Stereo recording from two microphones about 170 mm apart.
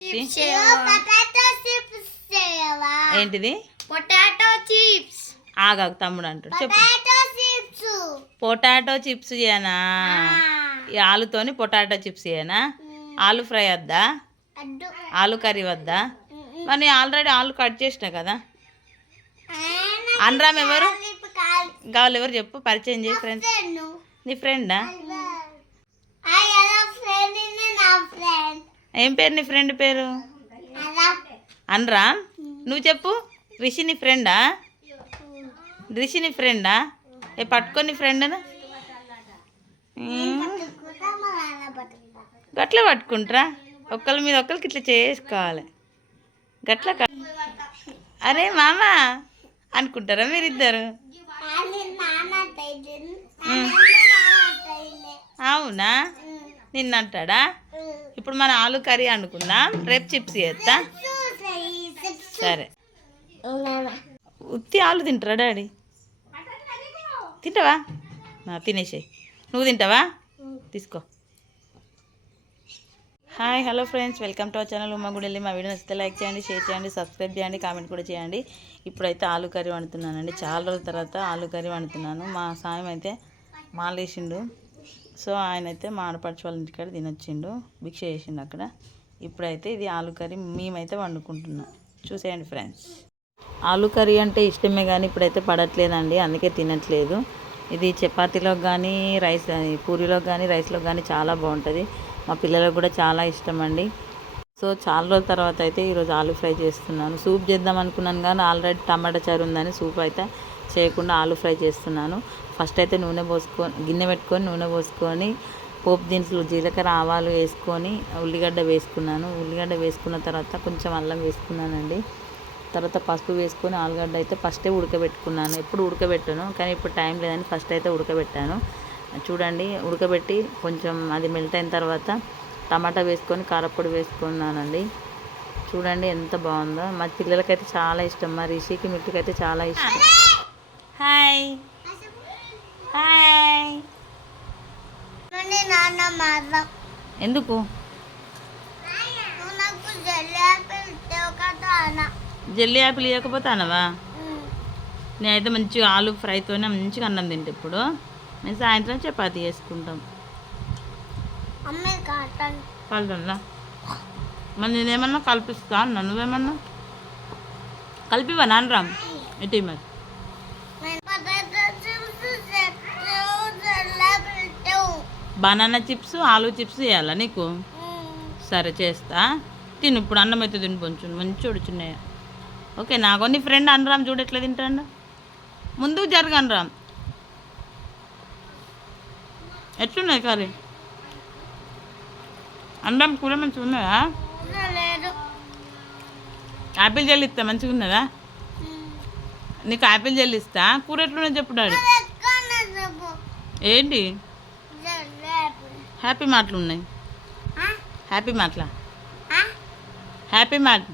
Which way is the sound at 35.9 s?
Centre (ahead or behind).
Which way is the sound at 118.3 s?
15° right (ahead or behind).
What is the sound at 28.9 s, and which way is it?
A woman's voice, 5° left (ahead or behind).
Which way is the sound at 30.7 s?
40° left (ahead or behind).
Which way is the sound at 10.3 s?
35° left (ahead or behind).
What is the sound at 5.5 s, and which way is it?
Speech, centre (ahead or behind).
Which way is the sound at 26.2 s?
45° left (ahead or behind).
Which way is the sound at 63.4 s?
35° left (ahead or behind).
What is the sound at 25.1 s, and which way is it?
Child singing, 15° left (ahead or behind).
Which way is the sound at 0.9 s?
45° left (ahead or behind).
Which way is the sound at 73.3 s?
Centre (ahead or behind).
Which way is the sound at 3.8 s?
90° left.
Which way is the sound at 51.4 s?
30° left (ahead or behind).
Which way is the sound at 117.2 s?
15° right (ahead or behind).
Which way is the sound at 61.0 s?
40° left (ahead or behind).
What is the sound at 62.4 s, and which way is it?
A woman's voice, centre (ahead or behind).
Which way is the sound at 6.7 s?
40° left (ahead or behind).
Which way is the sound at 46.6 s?
5° left (ahead or behind).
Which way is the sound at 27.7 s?
40° left (ahead or behind).